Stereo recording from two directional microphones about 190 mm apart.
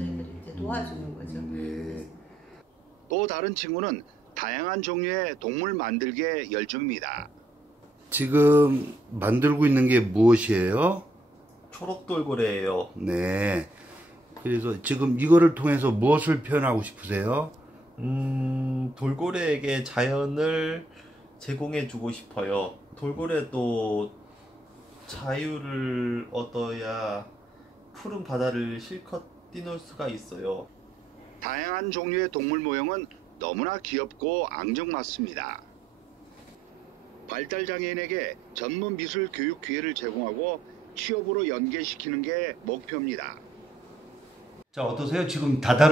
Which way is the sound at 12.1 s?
5° left (ahead or behind).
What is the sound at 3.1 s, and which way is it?
Speech, 45° left (ahead or behind).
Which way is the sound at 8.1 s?
10° right (ahead or behind).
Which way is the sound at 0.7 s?
10° left (ahead or behind).